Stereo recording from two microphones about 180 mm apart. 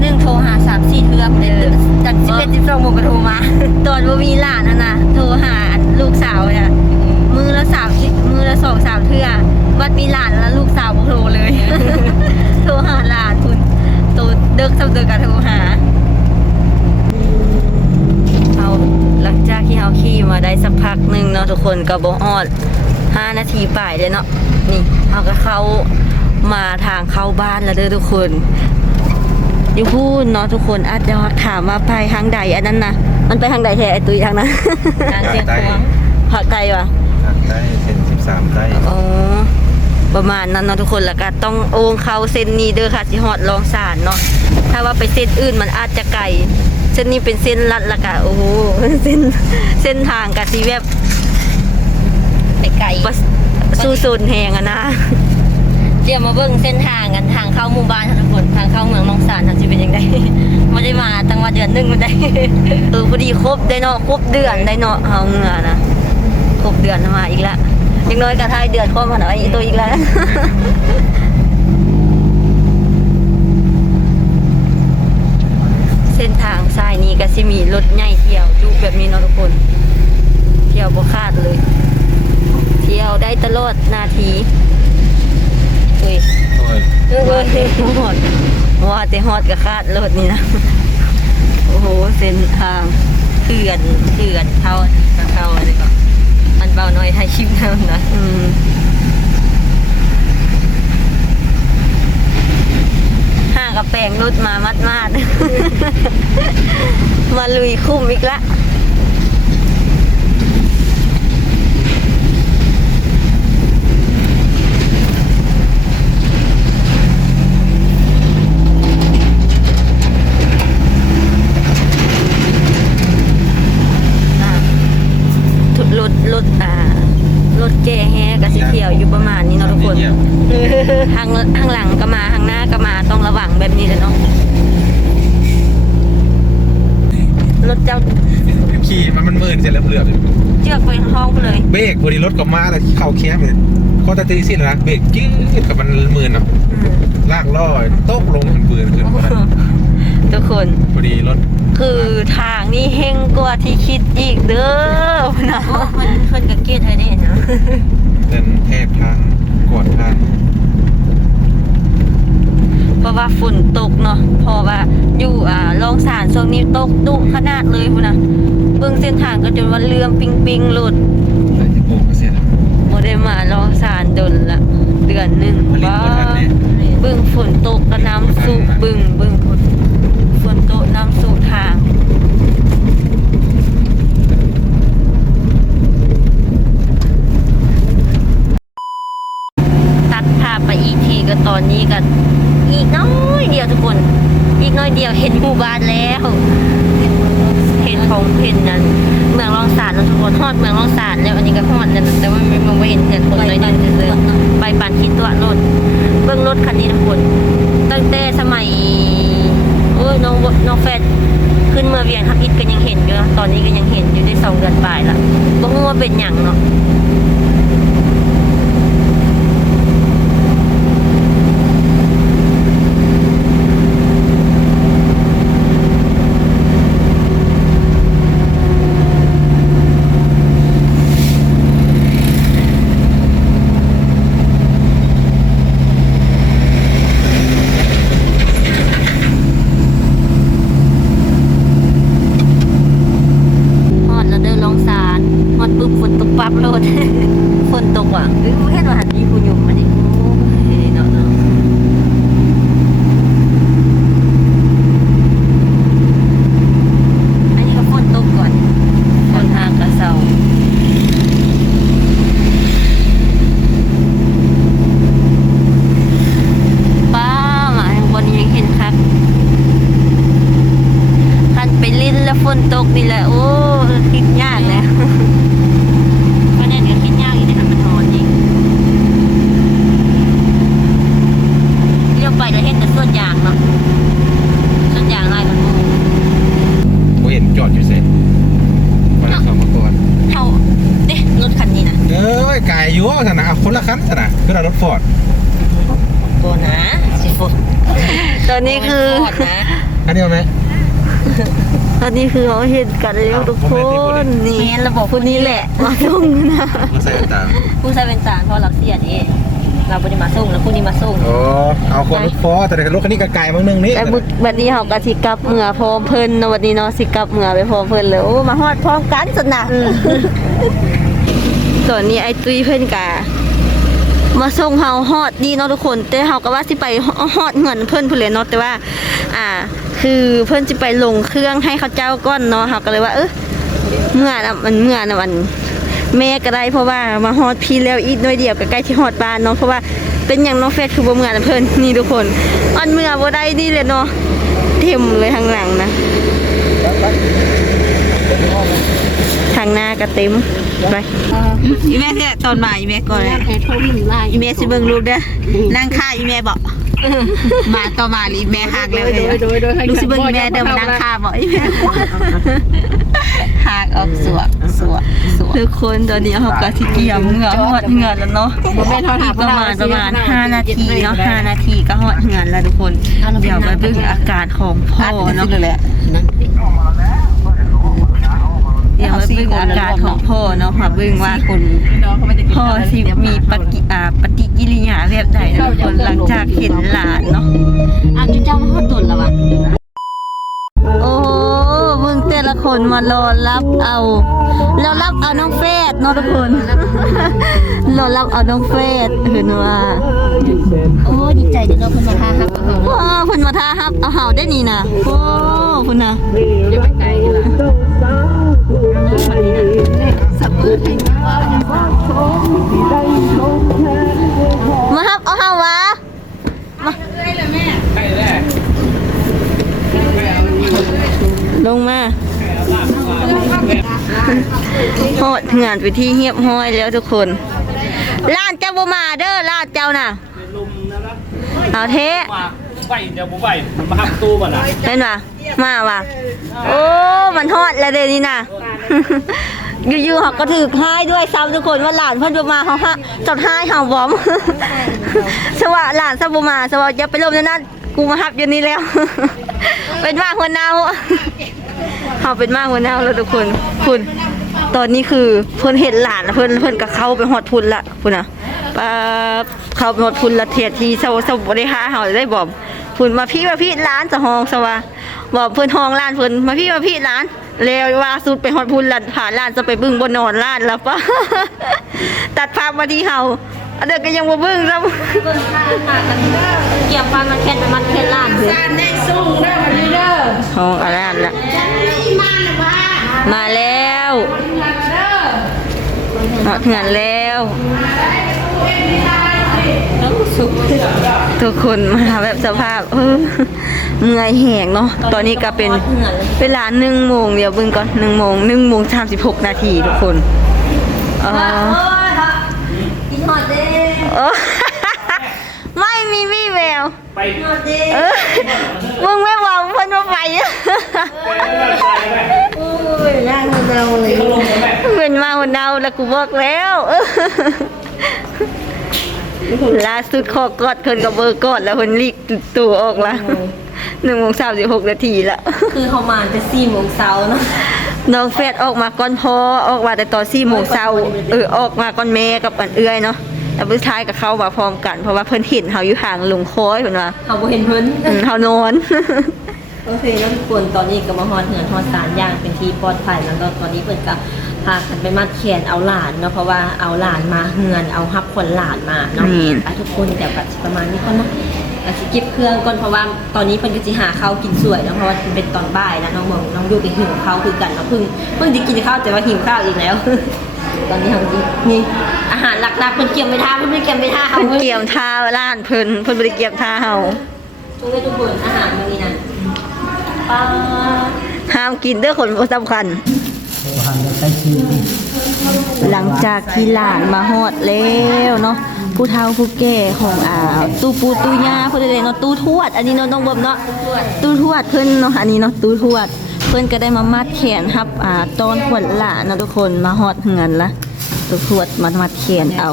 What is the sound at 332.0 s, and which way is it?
Speech, centre (ahead or behind).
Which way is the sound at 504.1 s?
10° left (ahead or behind).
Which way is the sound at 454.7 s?
15° left (ahead or behind).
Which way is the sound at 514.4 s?
5° left (ahead or behind).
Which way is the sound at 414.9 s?
20° right (ahead or behind).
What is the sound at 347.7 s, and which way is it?
Vehicle, 70° left (ahead or behind).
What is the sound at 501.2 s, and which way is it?
Speech, 10° left (ahead or behind).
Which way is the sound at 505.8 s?
20° left (ahead or behind).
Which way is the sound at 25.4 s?
10° right (ahead or behind).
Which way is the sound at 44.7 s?
5° right (ahead or behind).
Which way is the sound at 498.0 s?
15° left (ahead or behind).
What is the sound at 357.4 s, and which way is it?
Speech, centre (ahead or behind).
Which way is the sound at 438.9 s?
Centre (ahead or behind).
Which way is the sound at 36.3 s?
25° left (ahead or behind).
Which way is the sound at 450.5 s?
Centre (ahead or behind).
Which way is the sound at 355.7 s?
15° left (ahead or behind).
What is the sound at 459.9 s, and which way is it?
Speech, 20° left (ahead or behind).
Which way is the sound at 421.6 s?
40° right (ahead or behind).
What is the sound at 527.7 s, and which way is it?
A woman's voice, 10° left (ahead or behind).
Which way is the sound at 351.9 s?
25° left (ahead or behind).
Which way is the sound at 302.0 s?
5° right (ahead or behind).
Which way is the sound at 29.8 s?
5° right (ahead or behind).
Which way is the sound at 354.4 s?
15° left (ahead or behind).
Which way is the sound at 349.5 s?
5° left (ahead or behind).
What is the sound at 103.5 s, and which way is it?
Vehicle, 15° right (ahead or behind).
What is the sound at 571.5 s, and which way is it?
Speech, 10° left (ahead or behind).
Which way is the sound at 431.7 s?
5° left (ahead or behind).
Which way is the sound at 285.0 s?
30° left (ahead or behind).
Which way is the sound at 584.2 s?
20° left (ahead or behind).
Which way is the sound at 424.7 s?
5° left (ahead or behind).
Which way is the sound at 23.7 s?
10° right (ahead or behind).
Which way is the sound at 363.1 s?
15° left (ahead or behind).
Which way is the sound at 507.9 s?
10° left (ahead or behind).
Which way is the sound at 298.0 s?
Centre (ahead or behind).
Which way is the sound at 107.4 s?
15° right (ahead or behind).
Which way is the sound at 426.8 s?
Centre (ahead or behind).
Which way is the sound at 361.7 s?
10° right (ahead or behind).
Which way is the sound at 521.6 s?
5° left (ahead or behind).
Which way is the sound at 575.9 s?
15° left (ahead or behind).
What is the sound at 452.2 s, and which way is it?
Speech, 5° left (ahead or behind).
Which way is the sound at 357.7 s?
20° left (ahead or behind).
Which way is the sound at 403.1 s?
20° right (ahead or behind).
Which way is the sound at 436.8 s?
20° left (ahead or behind).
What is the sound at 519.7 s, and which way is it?
Speech, centre (ahead or behind).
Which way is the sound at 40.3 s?
15° left (ahead or behind).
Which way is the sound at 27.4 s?
15° right (ahead or behind).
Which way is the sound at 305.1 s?
15° right (ahead or behind).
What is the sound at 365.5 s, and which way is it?
Speech, 5° right (ahead or behind).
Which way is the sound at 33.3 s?
25° left (ahead or behind).